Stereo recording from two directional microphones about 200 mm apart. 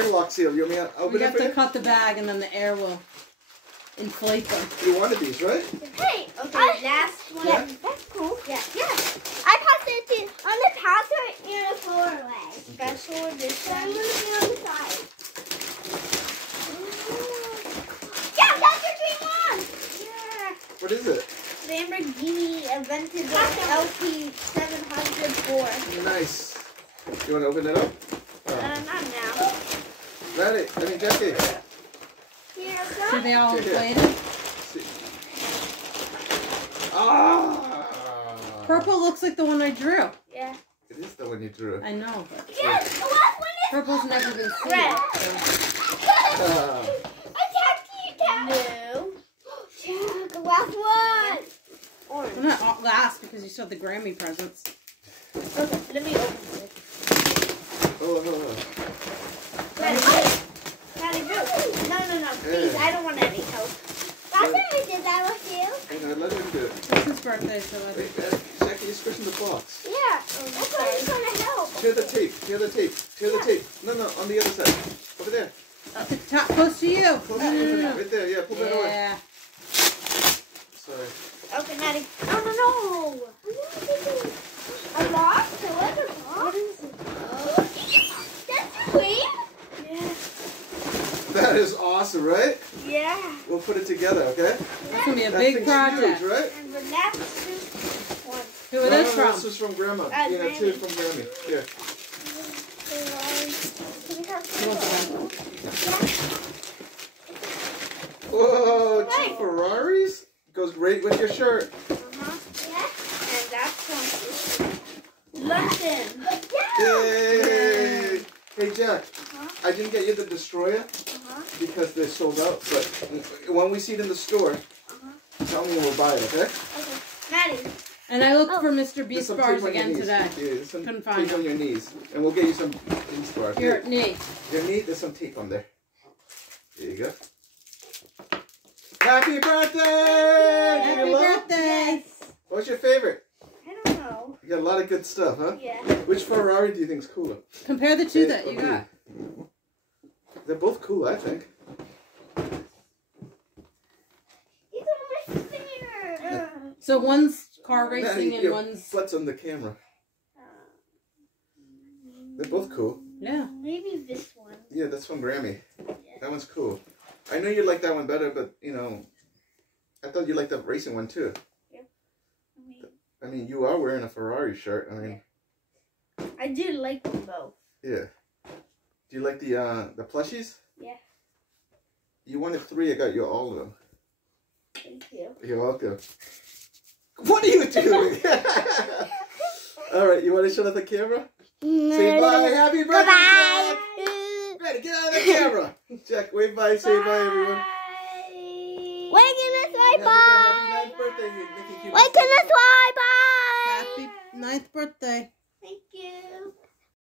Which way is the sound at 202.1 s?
10° left (ahead or behind).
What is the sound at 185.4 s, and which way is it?
A child's voice, 55° left (ahead or behind).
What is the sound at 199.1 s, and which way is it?
Child singing, 55° left (ahead or behind).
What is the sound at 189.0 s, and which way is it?
Wheeze, 15° left (ahead or behind).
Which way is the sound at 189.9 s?
55° left (ahead or behind).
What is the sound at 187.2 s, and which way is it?
A child's voice, 55° left (ahead or behind).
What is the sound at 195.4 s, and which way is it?
A child's voice, 55° left (ahead or behind).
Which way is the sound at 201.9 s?
25° left (ahead or behind).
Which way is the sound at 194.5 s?
55° left (ahead or behind).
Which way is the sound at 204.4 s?
50° left (ahead or behind).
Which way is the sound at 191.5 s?
Centre (ahead or behind).